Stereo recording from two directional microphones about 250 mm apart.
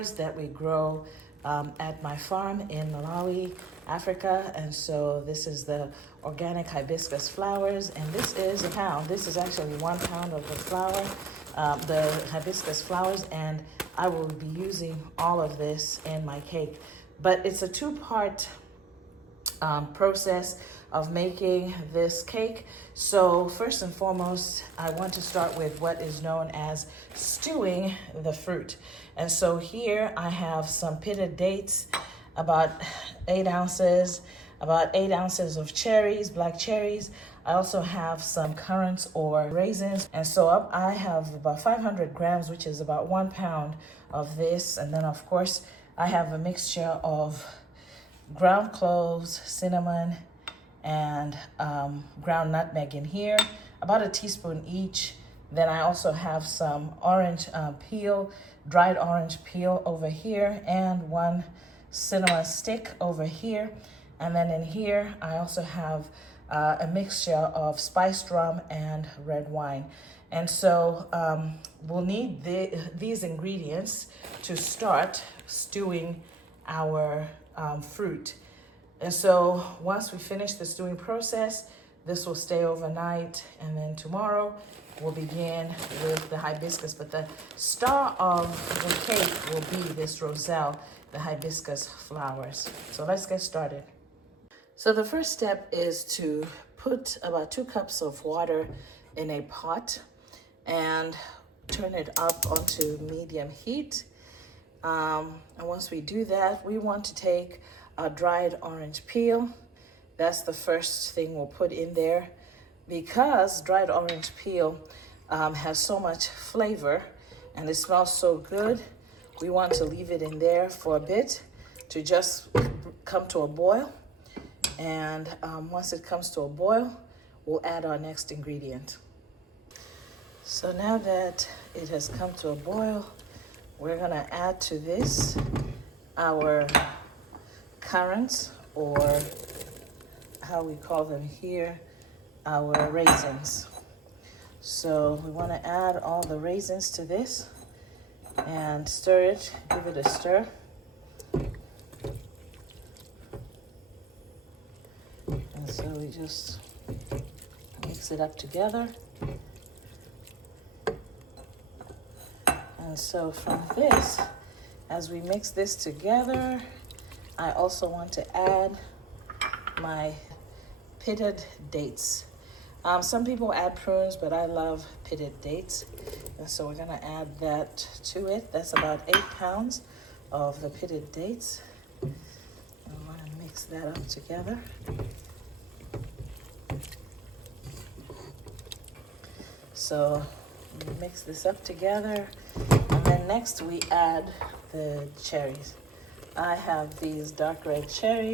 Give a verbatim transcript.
that we grow um, at my farm in Malawi, Africa. And so this is the organic hibiscus flowers, and this is a pound. This is actually one pound of the flower, um, the hibiscus flowers, and I will be using all of this in my cake. But it's a two-part um, process of making this cake. So first and foremost, I want to start with what is known as stewing the fruit. And so here I have some pitted dates, about eight ounces, about eight ounces of cherries, black cherries. I also have some currants or raisins. And so I have about five hundred grams, which is about one pound of this. And then of course, I have a mixture of ground cloves, cinnamon, and um, ground nutmeg in here, about a teaspoon each. Then I also have some orange uh, peel, dried orange peel over here, and one cinnamon stick over here. And then in here, I also have uh, a mixture of spiced rum and red wine. And so um, we'll need the, these ingredients to start stewing our um, fruit. And so once we finish the stewing process, this will stay overnight, and then tomorrow we'll begin with the hibiscus. But the star of the cake will be this roselle, the hibiscus flowers. So let's get started. So the first step is to put about two cups of water in a pot and turn it up onto medium heat. Um, and once we do that, we want to take a dried orange peel. That's the first thing we'll put in there, because dried orange peel um, has so much flavor and it smells so good. We want to leave it in there for a bit to just come to a boil. And um, once it comes to a boil, we'll add our next ingredient. So now that it has come to a boil, we're gonna add to this our currants, or how we call them here, our raisins. So we want to add all the raisins to this and stir it, give it a stir. And so we just mix it up together. And so from this, as we mix this together, I also want to add my pitted dates. Um, some people add prunes, but I love pitted dates. And so we're gonna add that to it. That's about eight pounds of the pitted dates. I wanna mix that up together. So we mix this up together. And then next we add the cherries. I have these dark red cherries.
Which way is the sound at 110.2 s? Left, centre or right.
Centre.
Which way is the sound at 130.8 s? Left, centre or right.
Centre.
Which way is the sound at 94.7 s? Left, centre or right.
Centre.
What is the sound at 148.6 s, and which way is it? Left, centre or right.
Speech, centre.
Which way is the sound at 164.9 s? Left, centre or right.
Centre.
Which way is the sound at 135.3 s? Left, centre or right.
Centre.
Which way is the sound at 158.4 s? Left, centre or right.
Centre.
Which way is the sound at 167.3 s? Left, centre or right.
Centre.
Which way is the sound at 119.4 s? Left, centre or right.
Centre.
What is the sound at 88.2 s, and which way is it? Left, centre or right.
Speech, centre.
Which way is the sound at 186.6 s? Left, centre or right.
Centre.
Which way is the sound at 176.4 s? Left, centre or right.
Centre.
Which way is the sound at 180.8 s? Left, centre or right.
Centre.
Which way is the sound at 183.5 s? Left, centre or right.
Centre.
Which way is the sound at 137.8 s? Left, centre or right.
Centre.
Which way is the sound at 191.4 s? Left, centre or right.
Centre.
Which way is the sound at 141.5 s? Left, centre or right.
Centre.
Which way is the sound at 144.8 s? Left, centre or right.
Centre.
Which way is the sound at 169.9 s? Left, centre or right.
Centre.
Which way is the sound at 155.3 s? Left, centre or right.
Centre.